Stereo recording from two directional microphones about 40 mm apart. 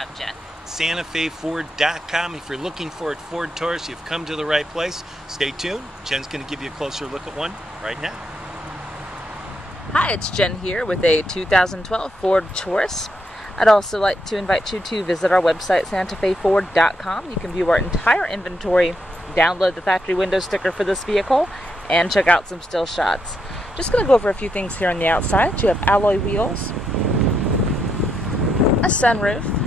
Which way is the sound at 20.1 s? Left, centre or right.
Centre.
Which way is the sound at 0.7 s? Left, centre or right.
Centre.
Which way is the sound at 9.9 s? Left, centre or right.
Left.